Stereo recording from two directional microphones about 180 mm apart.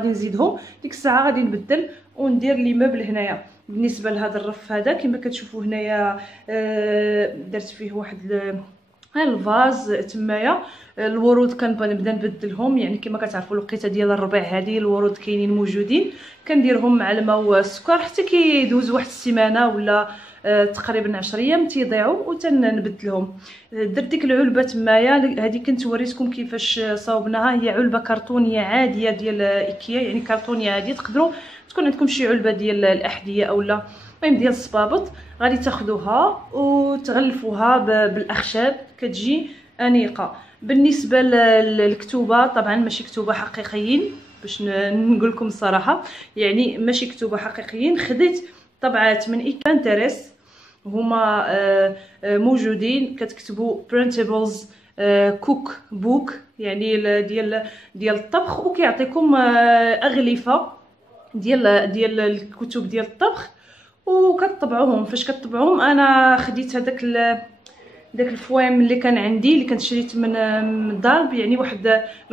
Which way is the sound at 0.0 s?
20° right (ahead or behind).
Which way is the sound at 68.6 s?
5° right (ahead or behind).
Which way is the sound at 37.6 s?
5° left (ahead or behind).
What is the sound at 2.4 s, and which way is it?
A woman's voice, centre (ahead or behind).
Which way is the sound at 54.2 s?
5° right (ahead or behind).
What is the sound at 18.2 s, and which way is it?
Speech, 5° right (ahead or behind).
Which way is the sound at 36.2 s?
15° right (ahead or behind).